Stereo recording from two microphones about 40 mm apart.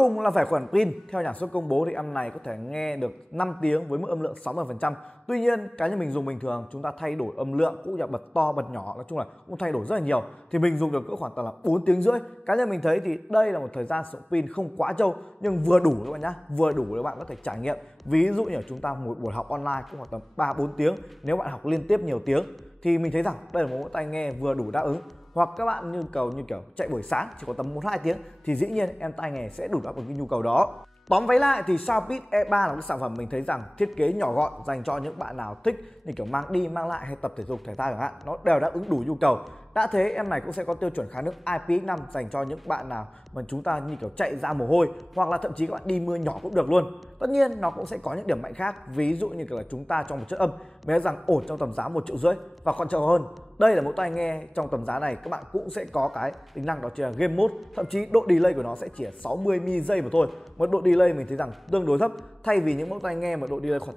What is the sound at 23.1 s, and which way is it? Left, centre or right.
A man's voice, left.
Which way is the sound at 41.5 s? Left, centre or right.
Left.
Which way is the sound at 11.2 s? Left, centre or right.
Left.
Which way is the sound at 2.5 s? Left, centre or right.
Centre.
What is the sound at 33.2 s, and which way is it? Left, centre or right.
Speech, left.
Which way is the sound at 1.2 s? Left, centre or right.
Left.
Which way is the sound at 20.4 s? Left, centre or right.
Centre.